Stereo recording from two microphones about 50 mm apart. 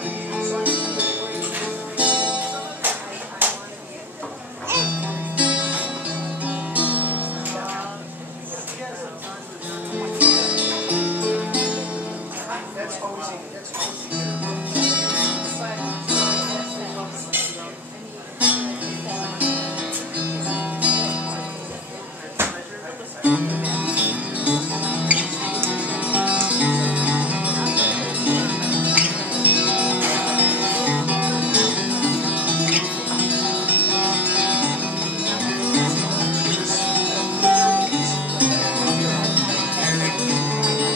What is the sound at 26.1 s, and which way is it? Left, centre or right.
Music, right.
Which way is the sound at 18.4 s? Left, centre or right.
Right.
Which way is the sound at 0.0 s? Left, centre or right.
Right.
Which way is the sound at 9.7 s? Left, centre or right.
Right.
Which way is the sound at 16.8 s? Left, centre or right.
Right.